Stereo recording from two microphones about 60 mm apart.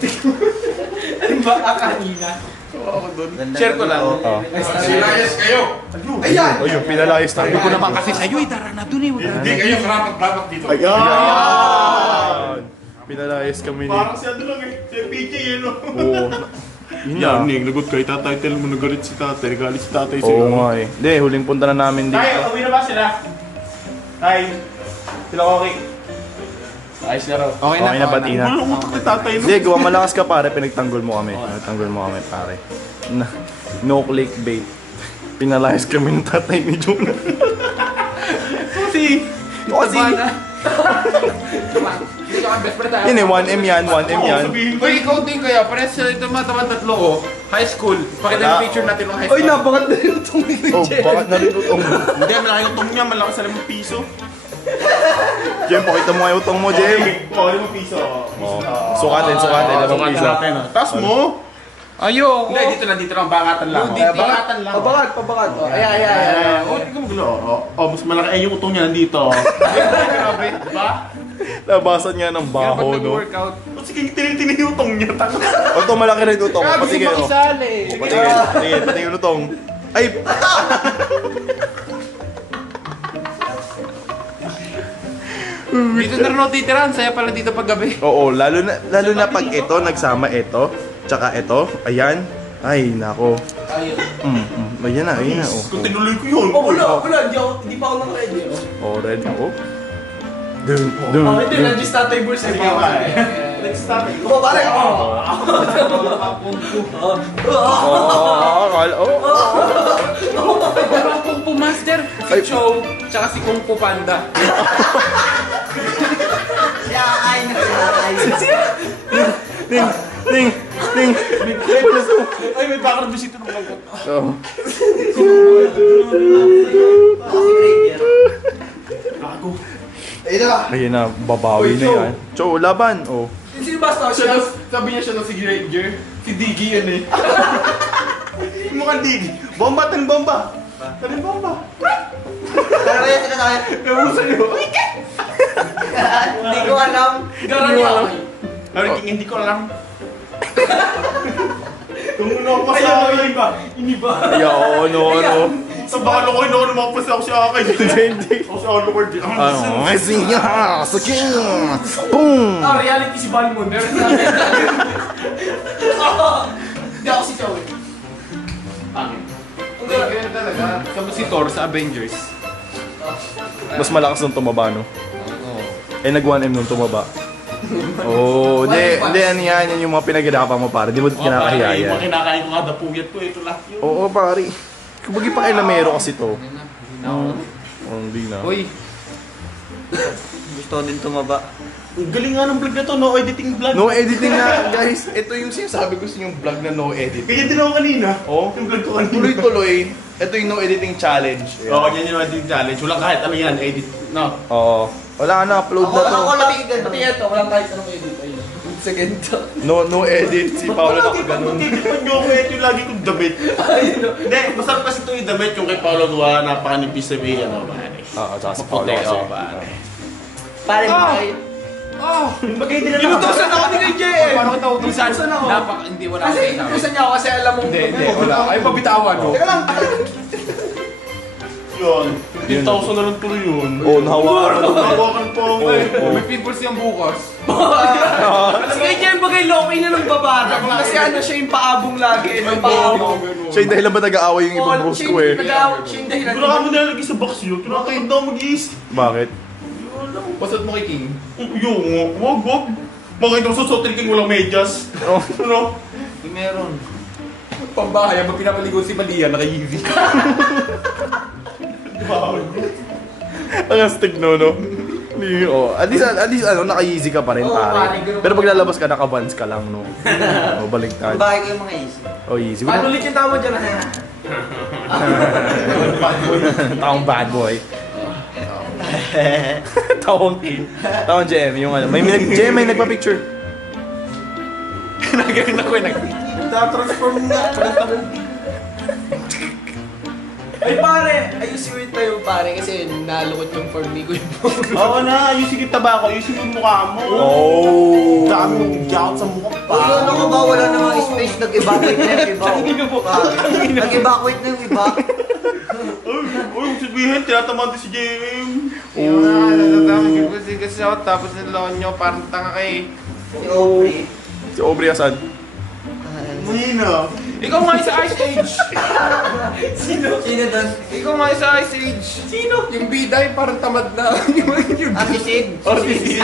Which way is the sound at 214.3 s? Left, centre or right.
Centre.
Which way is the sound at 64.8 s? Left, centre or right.
Left.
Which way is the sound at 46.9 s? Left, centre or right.
Left.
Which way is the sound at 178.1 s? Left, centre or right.
Centre.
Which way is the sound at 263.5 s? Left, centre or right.
Centre.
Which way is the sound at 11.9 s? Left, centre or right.
Centre.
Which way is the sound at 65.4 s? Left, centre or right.
Left.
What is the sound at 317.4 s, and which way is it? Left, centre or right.
Speech, centre.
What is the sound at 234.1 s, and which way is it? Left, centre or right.
A man's voice, centre.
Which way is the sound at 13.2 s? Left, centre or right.
Centre.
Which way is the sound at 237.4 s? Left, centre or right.
Centre.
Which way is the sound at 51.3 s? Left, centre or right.
Left.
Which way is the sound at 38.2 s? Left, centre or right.
Centre.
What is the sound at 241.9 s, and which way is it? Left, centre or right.
A man's voice, centre.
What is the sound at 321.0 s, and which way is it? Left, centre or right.
Speech, centre.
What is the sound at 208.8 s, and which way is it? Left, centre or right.
Speech, left.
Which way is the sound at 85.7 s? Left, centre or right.
Centre.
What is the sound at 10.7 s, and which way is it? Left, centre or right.
A man's voice, right.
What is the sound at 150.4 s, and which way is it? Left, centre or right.
Chuckle, centre.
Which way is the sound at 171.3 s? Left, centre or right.
Centre.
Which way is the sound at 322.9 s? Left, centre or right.
Left.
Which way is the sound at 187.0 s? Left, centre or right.
Centre.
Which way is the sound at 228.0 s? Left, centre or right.
Left.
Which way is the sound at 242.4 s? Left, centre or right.
Centre.